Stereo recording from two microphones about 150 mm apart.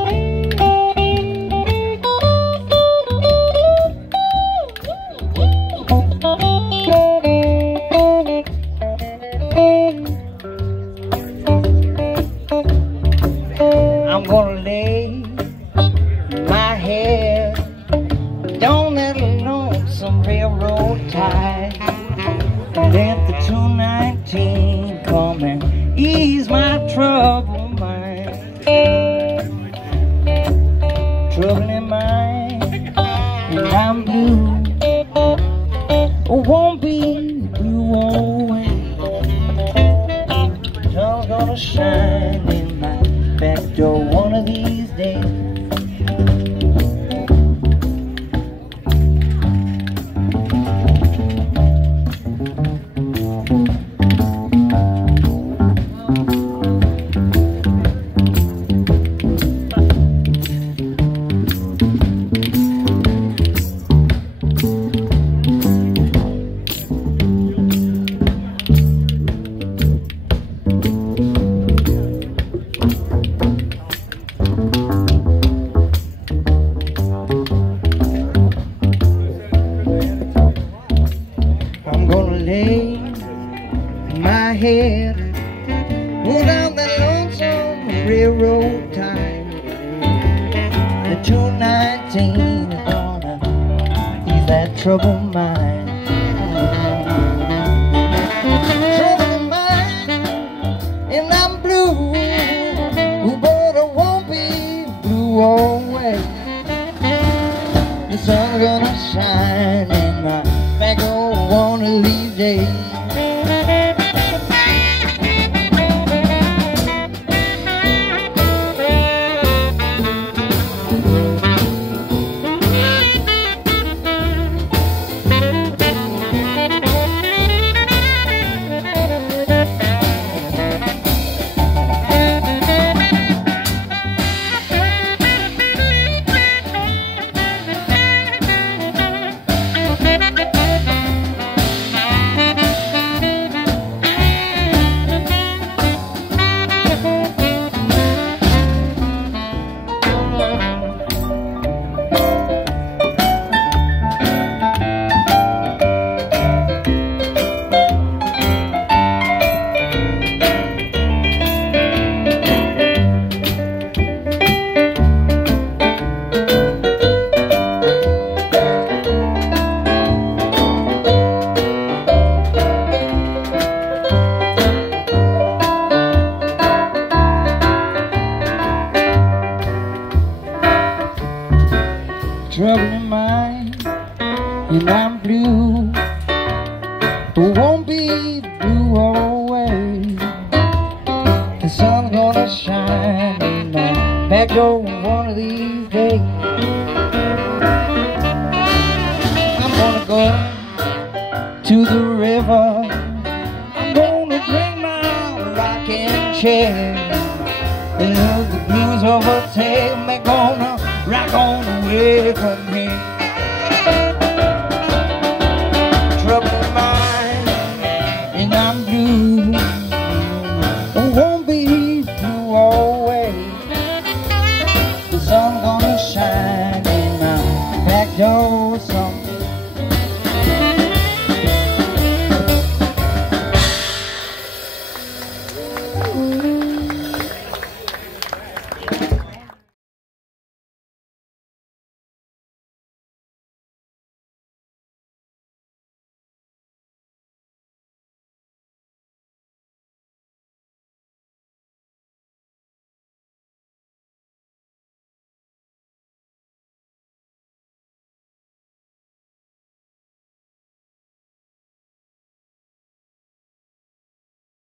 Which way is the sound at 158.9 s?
5° right (ahead or behind).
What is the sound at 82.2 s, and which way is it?
Music, 45° left (ahead or behind).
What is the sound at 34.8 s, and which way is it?
Music, 5° right (ahead or behind).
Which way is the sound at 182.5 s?
30° right (ahead or behind).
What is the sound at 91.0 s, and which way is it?
Music, 60° left (ahead or behind).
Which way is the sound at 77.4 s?
20° right (ahead or behind).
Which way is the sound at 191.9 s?
30° right (ahead or behind).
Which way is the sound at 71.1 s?
20° right (ahead or behind).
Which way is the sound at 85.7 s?
90° left.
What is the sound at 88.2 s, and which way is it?
Music, 90° left.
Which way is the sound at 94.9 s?
40° left (ahead or behind).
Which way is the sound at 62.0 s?
15° right (ahead or behind).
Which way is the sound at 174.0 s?
10° right (ahead or behind).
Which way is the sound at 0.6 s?
20° right (ahead or behind).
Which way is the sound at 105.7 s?
25° left (ahead or behind).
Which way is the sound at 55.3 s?
5° left (ahead or behind).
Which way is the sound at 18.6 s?
25° right (ahead or behind).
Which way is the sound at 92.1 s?
35° left (ahead or behind).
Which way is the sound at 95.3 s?
40° left (ahead or behind).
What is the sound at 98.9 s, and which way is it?
Music, 30° left (ahead or behind).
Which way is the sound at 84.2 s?
65° left (ahead or behind).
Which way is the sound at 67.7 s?
25° right (ahead or behind).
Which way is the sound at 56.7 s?
20° right (ahead or behind).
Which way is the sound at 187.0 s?
25° right (ahead or behind).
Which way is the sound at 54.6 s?
20° right (ahead or behind).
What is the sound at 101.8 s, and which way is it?
Music, 30° left (ahead or behind).